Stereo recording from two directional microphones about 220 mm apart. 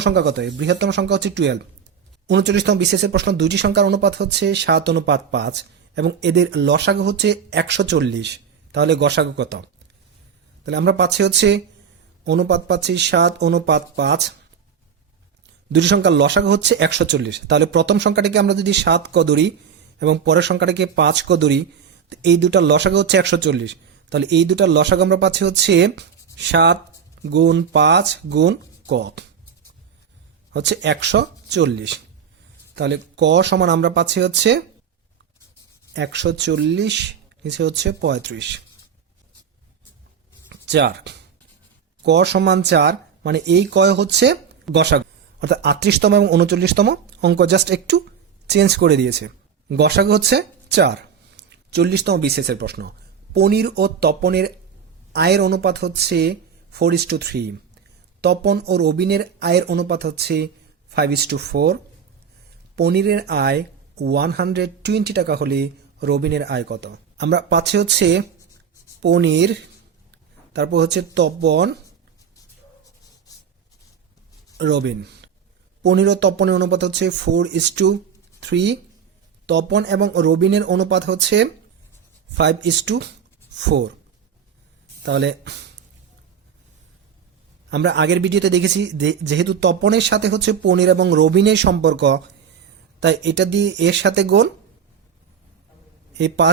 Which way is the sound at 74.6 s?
50° right (ahead or behind).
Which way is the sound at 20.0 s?
50° right (ahead or behind).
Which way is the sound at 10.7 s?
50° right (ahead or behind).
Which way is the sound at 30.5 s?
50° right (ahead or behind).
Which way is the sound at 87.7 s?
55° right (ahead or behind).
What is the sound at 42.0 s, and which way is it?
Speech, 50° right (ahead or behind).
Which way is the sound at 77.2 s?
50° right (ahead or behind).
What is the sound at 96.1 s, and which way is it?
A man's voice, 50° right (ahead or behind).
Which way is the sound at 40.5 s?
50° right (ahead or behind).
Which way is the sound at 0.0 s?
50° right (ahead or behind).